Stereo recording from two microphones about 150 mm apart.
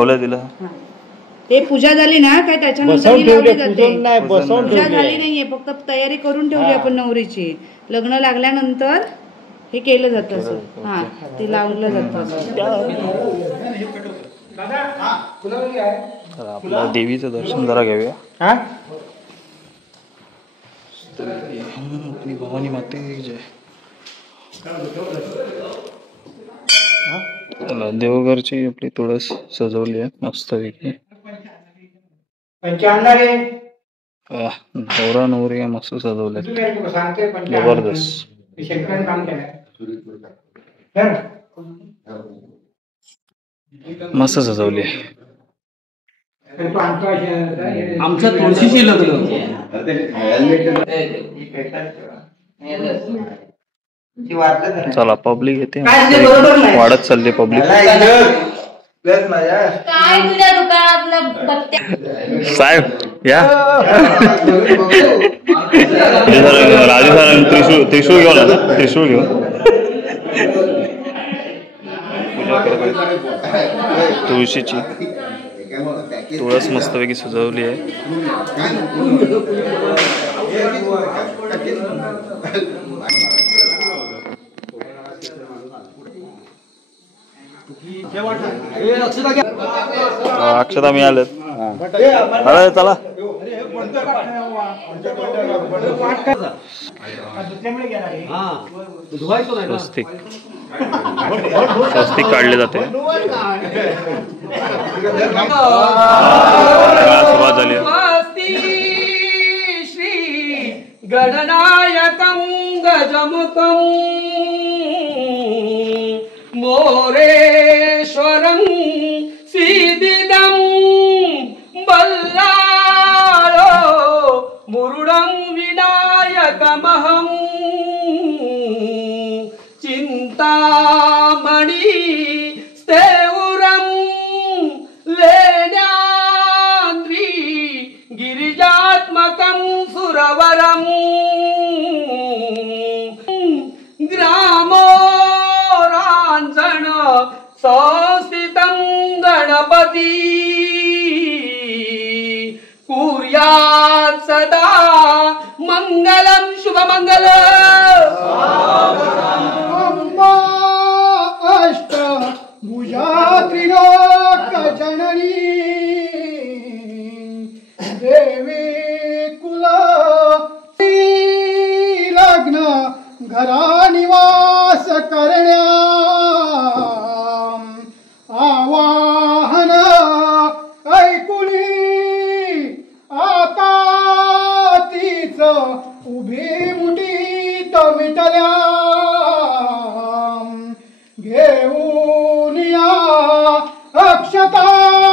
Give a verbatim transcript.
दिलं ते पूजा झाली ना काय त्याच्यानंतर पूजा झाली नाहीये, फक्त तयारी करून ठेवली आपण नवरीची. लग्न लागल्यानंतर हे केलं जातं असं. हा ते लावलं जातं. आपल्या देवीचं दर्शन जरा घेऊया. हा श्री भवानी माते जय. देवघरची आपली तुळस सजवली आहे मस्त पैकी. नवरा नवरी मस्त सजवले जबरदस्त. मस्त सजवली. आमच्या तुळशीची लग्न चला पब्लिक येते वाढत चालली पब्लिक. साहेब या राजू सर त्रिशूळ त्रिशूळ घेऊन आला. त्रिशूळ घेऊन तुळशीची तुळस मस्तपैकी सजवली आहे. अक्षता मिळालेत. अरे चला स्वस्तिक स्वस्तिक काढले जाते. सुरुवात झाली. श्री गणनायकं गजमुखं मोरेश्वरं सिद्धिदं बल्लारो मुरुडं विनायकमहं चिंतामणि स्थेउरं लेण्याद्रि गिरिजात्मकं सुरवरं ग्रामोरांजन संस्थितं गणपति कुर्यात् सदा मंगलम शुभमंगल. अष्ट भुजा त्रिलोक जननी देवी कुल लग्न घरा निवास करण्या आवाहन ऐकुनी आता तीच उभी मुठीत मिटल्या घेऊन या अक्षता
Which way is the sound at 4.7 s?
50° left (ahead or behind).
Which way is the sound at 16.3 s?
5° left (ahead or behind).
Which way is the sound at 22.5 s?
Centre (ahead or behind).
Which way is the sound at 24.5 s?
50° left (ahead or behind).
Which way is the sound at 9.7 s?
55° left (ahead or behind).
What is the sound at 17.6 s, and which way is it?
Speech, 20° left (ahead or behind).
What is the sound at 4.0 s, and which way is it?
A man's voice, 45° right (ahead or behind).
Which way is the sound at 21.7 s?
5° left (ahead or behind).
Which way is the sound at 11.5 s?
50° left (ahead or behind).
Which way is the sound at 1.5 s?
55° left (ahead or behind).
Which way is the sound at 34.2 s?
5° left (ahead or behind).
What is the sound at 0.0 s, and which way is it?
A man's voice, 5° left (ahead or behind).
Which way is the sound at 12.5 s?
20° left (ahead or behind).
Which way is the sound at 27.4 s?
5° left (ahead or behind).